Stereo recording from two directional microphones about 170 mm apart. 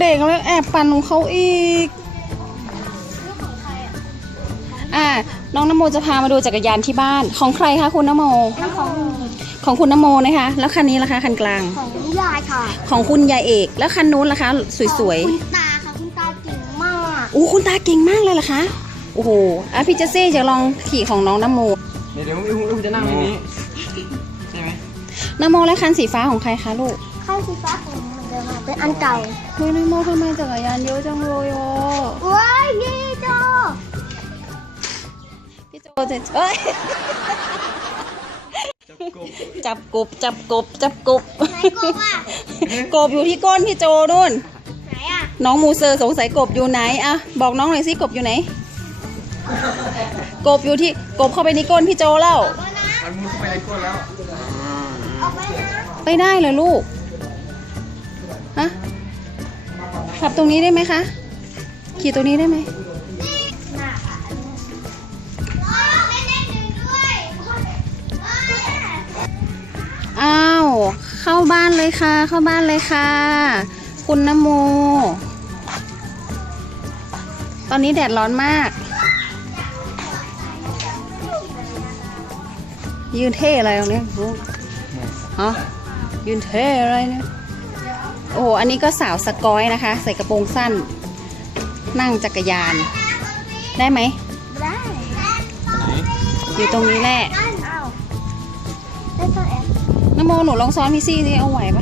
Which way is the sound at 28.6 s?
10° right (ahead or behind).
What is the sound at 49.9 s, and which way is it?
A child's voice, centre (ahead or behind).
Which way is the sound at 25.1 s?
5° right (ahead or behind).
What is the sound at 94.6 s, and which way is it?
Music, 5° left (ahead or behind).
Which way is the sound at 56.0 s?
Centre (ahead or behind).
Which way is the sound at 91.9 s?
Centre (ahead or behind).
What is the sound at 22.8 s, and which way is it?
Speech, 45° right (ahead or behind).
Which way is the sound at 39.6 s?
Centre (ahead or behind).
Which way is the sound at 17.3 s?
Centre (ahead or behind).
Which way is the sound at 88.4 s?
5° left (ahead or behind).